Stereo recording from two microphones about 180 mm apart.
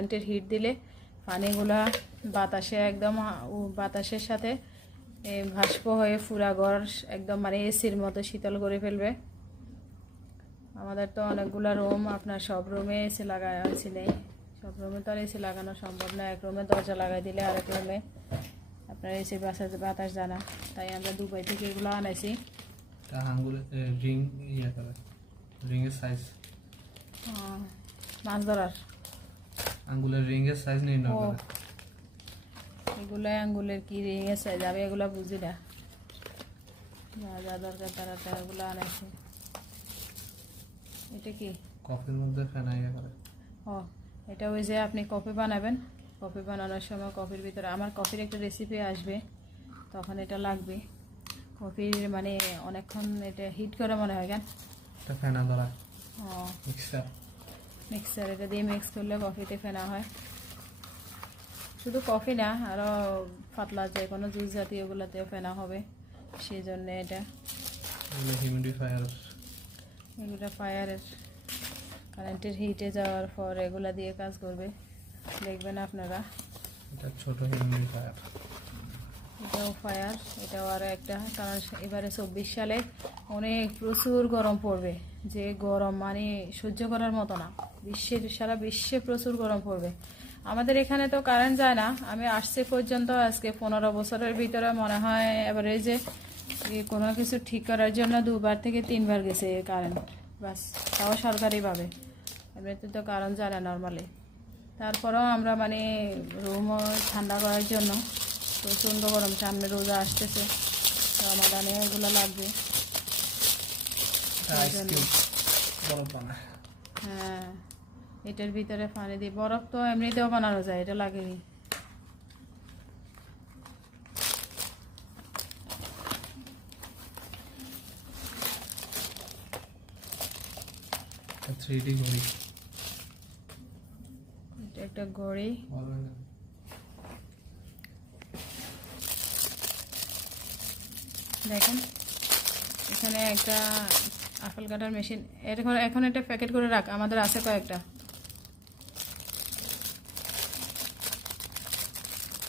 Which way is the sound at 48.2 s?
10° left (ahead or behind).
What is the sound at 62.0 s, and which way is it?
Speech, 10° left (ahead or behind).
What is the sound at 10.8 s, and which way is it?
Speech, 10° left (ahead or behind).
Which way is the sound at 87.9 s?
10° left (ahead or behind).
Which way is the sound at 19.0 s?
Centre (ahead or behind).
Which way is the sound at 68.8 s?
75° right (ahead or behind).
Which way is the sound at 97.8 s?
Centre (ahead or behind).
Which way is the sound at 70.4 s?
10° left (ahead or behind).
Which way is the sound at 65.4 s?
5° left (ahead or behind).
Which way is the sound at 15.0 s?
10° left (ahead or behind).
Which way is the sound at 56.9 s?
65° right (ahead or behind).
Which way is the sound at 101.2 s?
10° left (ahead or behind).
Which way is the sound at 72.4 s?
Centre (ahead or behind).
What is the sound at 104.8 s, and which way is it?
A woman's voice, 10° left (ahead or behind).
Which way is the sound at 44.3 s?
5° left (ahead or behind).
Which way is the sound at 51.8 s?
5° left (ahead or behind).